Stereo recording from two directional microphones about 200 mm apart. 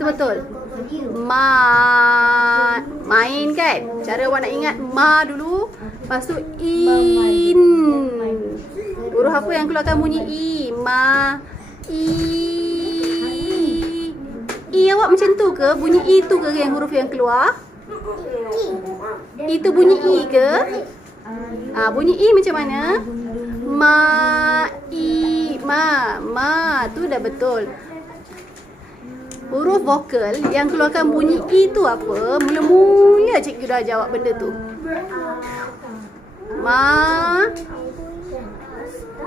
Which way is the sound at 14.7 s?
5° left (ahead or behind).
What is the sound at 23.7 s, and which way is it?
Child singing, centre (ahead or behind).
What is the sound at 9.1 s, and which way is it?
A woman's voice, 5° left (ahead or behind).